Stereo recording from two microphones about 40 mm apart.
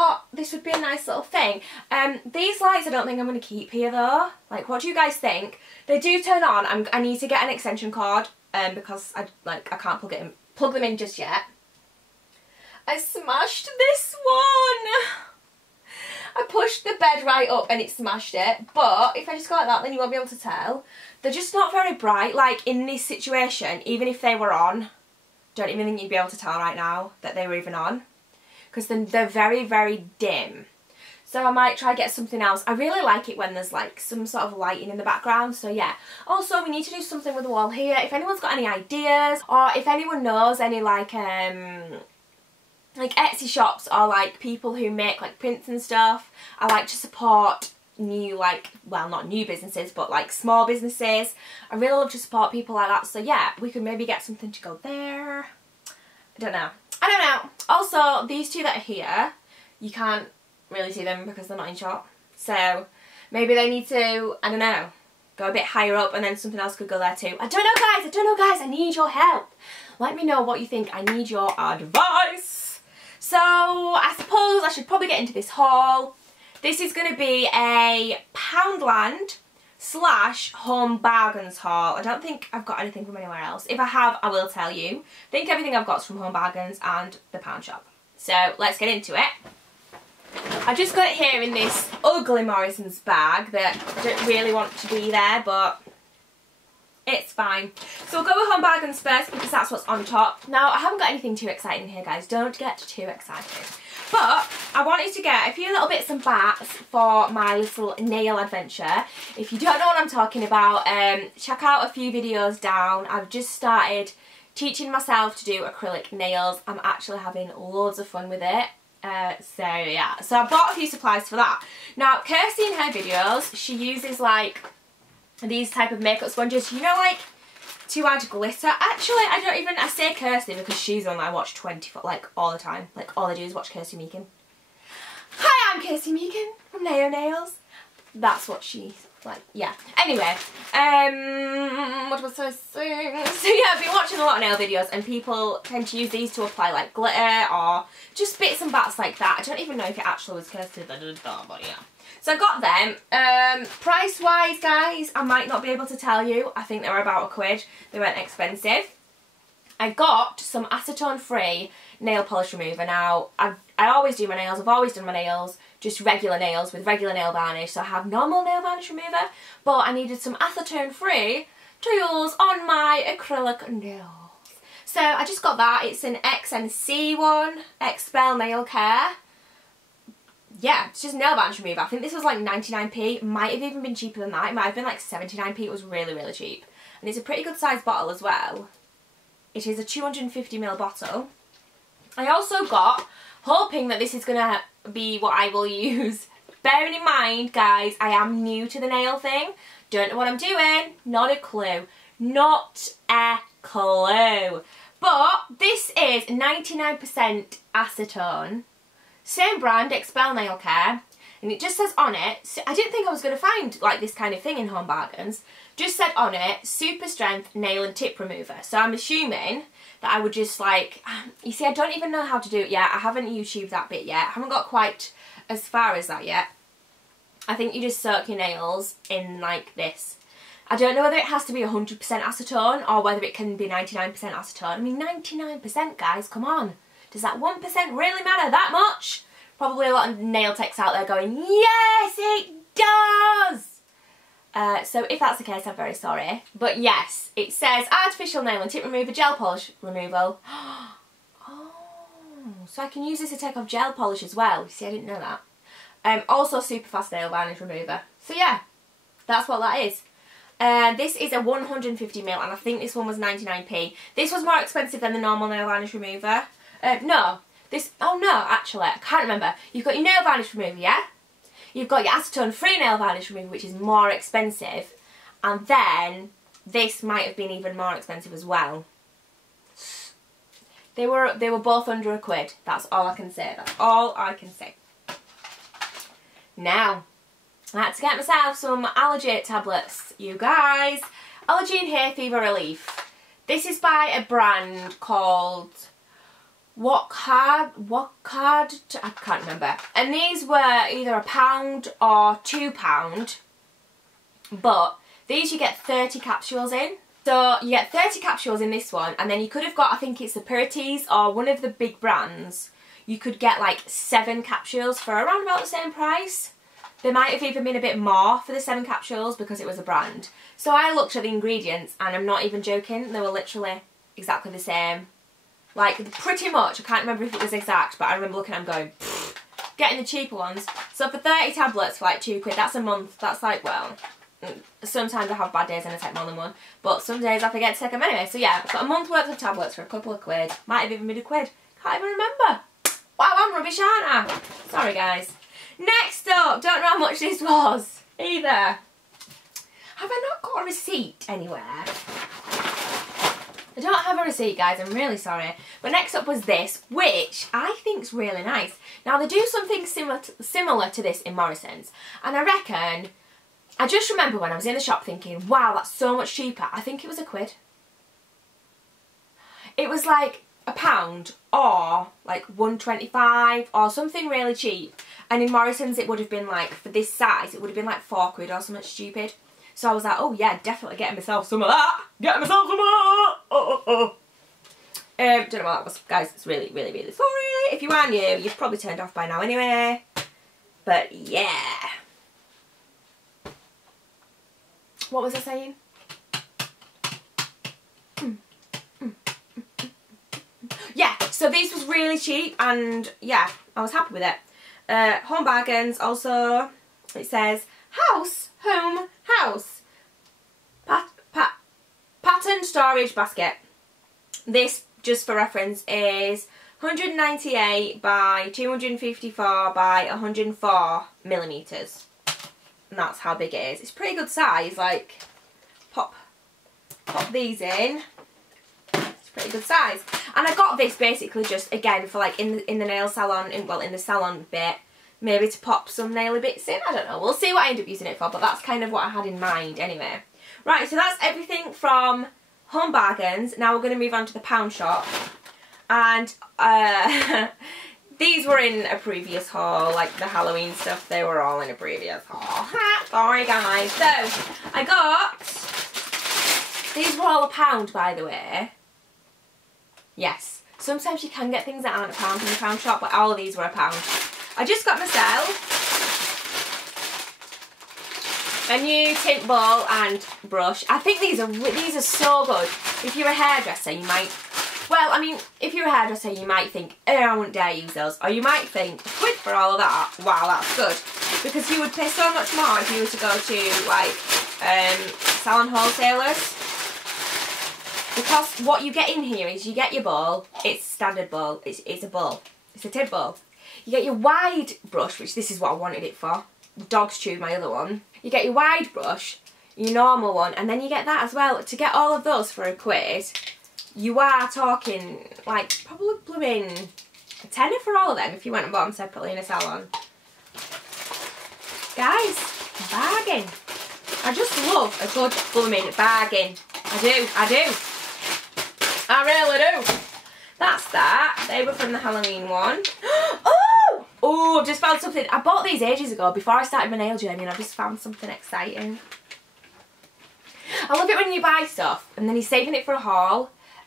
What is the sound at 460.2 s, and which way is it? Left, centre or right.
Speech, centre.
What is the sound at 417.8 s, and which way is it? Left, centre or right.
Speech, centre.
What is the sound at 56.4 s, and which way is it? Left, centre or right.
A woman's voice, centre.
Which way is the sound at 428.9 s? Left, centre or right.
Centre.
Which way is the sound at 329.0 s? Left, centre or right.
Centre.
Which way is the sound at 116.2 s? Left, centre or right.
Centre.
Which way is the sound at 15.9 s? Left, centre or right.
Centre.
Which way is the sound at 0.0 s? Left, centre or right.
Centre.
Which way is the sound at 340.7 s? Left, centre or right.
Centre.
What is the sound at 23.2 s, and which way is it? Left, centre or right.
A woman's voice, centre.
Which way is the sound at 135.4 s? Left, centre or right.
Centre.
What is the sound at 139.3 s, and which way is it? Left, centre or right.
A woman's voice, centre.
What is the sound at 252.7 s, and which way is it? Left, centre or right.
Speech, centre.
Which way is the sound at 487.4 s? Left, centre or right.
Centre.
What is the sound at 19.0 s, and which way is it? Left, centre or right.
A woman's voice, left.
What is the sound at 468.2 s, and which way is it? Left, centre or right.
Speech, centre.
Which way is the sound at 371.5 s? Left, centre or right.
Centre.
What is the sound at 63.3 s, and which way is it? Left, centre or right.
A woman's voice, centre.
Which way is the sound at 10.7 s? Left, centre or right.
Centre.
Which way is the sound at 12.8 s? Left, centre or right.
Centre.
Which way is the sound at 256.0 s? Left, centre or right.
Centre.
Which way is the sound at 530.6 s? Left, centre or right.
Centre.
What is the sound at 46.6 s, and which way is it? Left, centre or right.
A woman's voice, centre.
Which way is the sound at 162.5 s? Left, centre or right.
Centre.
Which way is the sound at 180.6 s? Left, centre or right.
Centre.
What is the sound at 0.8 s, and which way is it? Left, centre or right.
A woman's voice, centre.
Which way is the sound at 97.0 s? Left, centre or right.
Centre.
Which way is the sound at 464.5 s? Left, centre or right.
Centre.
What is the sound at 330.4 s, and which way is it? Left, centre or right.
Speech, centre.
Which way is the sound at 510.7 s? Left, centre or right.
Centre.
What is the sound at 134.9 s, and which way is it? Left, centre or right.
Gasp, centre.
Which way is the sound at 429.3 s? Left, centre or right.
Centre.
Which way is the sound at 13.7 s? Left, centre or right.
Centre.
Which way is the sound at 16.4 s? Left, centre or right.
Centre.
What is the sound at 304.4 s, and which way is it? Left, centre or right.
Speech, centre.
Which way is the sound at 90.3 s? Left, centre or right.
Centre.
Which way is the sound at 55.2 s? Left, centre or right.
Centre.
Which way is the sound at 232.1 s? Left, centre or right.
Centre.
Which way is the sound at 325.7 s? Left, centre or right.
Centre.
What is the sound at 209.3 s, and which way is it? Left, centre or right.
Speech, centre.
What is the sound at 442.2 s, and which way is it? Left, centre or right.
A child's voice, centre.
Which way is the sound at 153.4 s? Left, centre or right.
Centre.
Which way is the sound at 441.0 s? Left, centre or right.
Centre.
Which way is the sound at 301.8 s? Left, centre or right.
Centre.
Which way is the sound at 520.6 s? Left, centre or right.
Centre.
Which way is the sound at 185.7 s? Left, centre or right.
Centre.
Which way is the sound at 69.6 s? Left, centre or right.
Centre.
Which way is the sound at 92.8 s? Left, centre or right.
Centre.